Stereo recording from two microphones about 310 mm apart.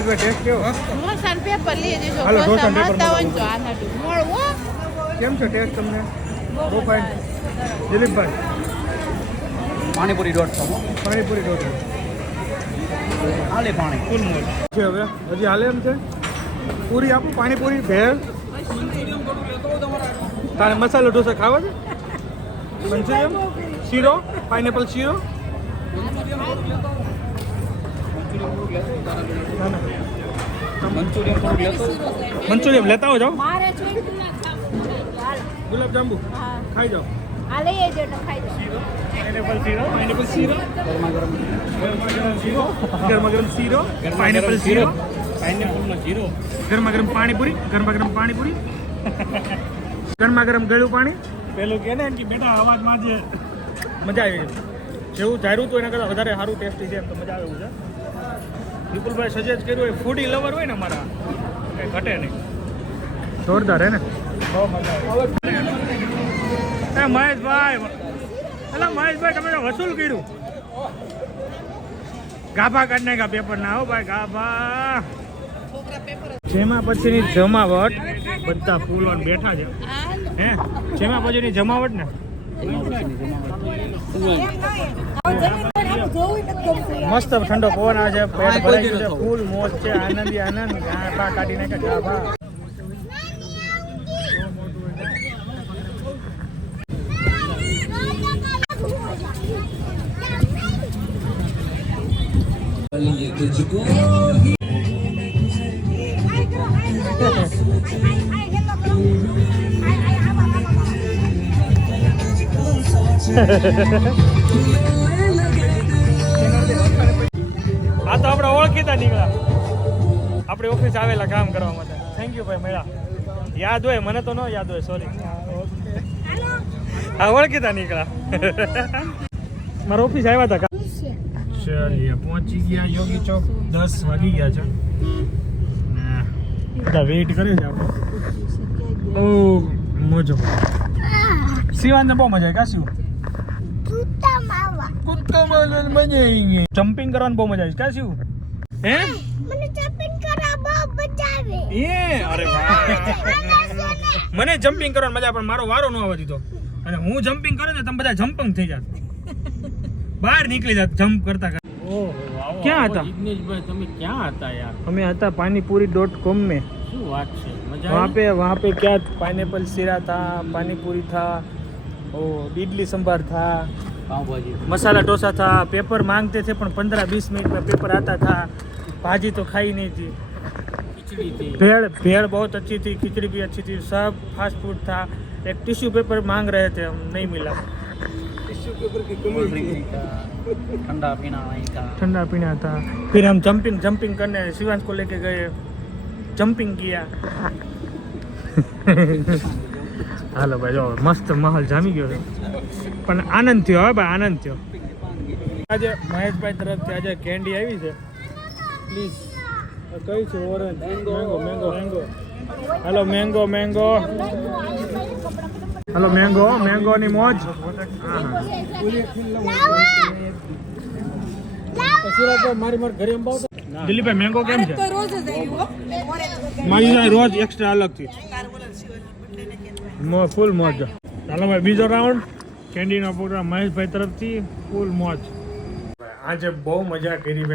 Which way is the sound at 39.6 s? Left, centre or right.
Centre.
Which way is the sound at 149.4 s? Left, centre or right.
Right.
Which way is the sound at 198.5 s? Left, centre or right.
Centre.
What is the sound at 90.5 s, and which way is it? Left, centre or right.
Speech, centre.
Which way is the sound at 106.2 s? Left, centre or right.
Centre.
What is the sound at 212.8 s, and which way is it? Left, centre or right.
Speech, centre.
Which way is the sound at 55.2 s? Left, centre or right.
Centre.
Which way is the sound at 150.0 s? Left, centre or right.
Centre.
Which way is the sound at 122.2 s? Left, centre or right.
Centre.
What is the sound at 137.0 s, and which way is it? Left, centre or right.
Speech, left.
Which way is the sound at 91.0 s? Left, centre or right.
Centre.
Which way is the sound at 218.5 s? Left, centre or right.
Centre.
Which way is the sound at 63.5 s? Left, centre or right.
Centre.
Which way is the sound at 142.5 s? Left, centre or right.
Centre.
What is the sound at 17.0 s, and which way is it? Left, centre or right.
Speech, centre.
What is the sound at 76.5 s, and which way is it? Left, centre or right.
Speech, centre.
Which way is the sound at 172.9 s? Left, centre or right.
Centre.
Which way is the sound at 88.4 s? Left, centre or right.
Centre.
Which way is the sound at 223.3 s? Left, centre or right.
Centre.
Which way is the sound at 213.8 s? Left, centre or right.
Centre.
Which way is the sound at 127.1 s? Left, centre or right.
Centre.